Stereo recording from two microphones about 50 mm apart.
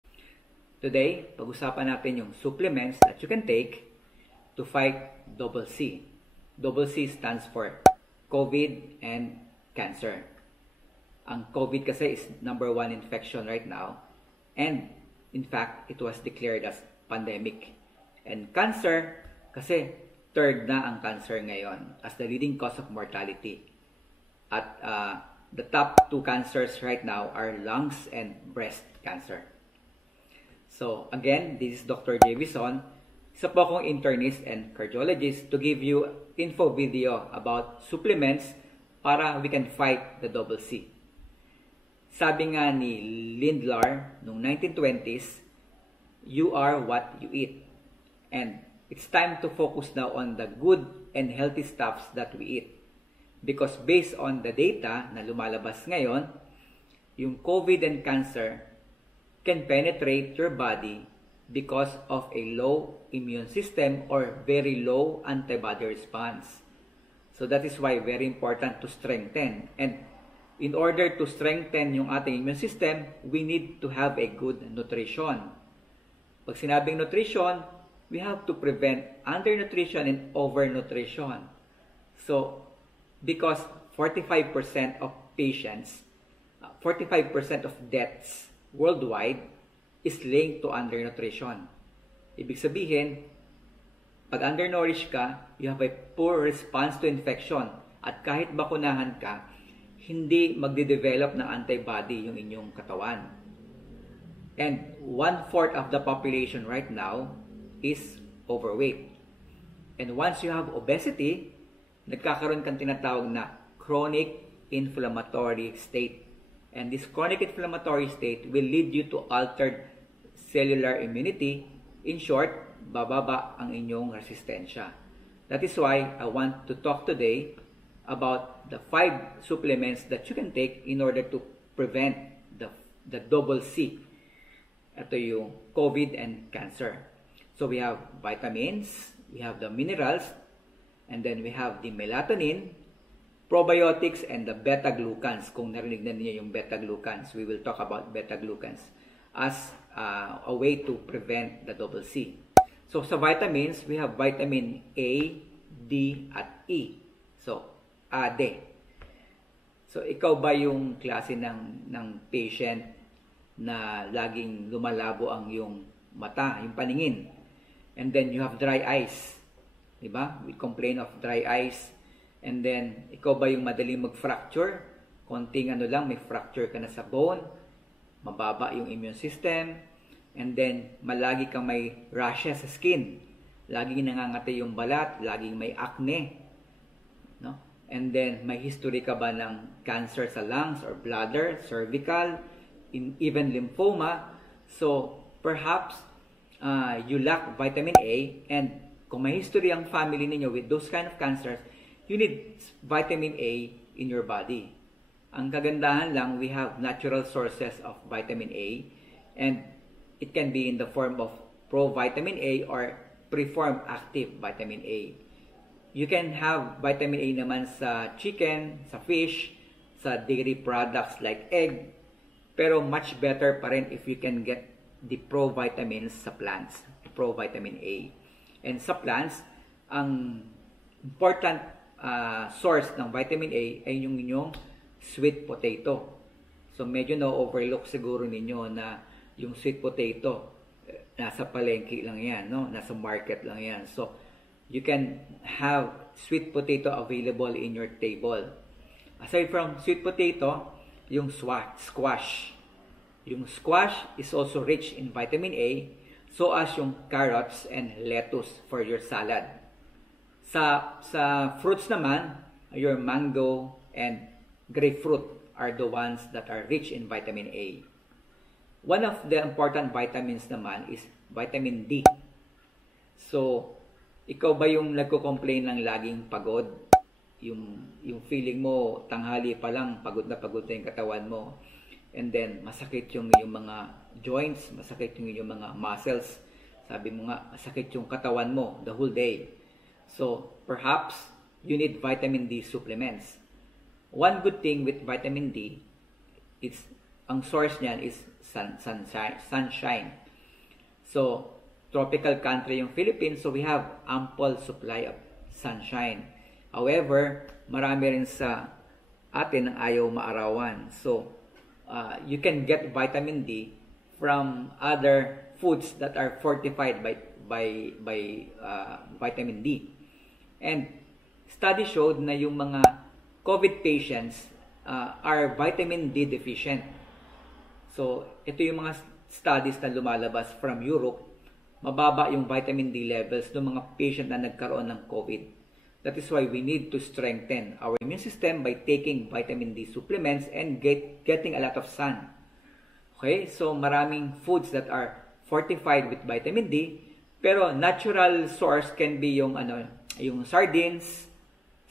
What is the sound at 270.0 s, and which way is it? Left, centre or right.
Speech, left.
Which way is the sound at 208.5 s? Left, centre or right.
Left.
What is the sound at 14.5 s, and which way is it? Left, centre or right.
A man's voice, left.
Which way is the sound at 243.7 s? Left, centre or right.
Left.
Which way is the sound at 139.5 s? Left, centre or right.
Centre.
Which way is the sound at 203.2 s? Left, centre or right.
Centre.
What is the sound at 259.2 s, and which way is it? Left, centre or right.
Speech, left.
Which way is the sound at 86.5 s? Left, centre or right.
Centre.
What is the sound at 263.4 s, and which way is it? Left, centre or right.
A man's voice, centre.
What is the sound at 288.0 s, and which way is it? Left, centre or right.
Speech, centre.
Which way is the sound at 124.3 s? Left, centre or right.
Left.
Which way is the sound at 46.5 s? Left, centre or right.
Left.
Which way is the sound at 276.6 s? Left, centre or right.
Centre.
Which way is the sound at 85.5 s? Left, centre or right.
Left.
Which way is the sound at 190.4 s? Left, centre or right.
Left.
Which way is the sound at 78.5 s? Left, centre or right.
Centre.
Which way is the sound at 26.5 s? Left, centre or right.
Centre.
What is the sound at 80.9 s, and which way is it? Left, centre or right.
Speech, centre.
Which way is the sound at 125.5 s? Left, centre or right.
Left.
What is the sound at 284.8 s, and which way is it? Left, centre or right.
A man's voice, left.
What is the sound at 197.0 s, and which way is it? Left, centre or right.
Speech, centre.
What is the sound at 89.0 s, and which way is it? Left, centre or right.
A man's voice, left.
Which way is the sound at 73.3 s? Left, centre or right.
Centre.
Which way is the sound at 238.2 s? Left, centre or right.
Left.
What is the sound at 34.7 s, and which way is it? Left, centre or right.
Speech, centre.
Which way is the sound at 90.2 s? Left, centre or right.
Centre.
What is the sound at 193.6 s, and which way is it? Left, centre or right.
A man's voice, centre.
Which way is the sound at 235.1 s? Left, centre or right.
Centre.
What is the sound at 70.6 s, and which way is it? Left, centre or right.
Speech, centre.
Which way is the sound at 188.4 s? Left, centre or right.
Centre.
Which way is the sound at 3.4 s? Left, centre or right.
Left.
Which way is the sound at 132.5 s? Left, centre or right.
Centre.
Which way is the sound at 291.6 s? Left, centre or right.
Centre.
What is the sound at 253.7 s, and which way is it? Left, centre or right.
Speech, left.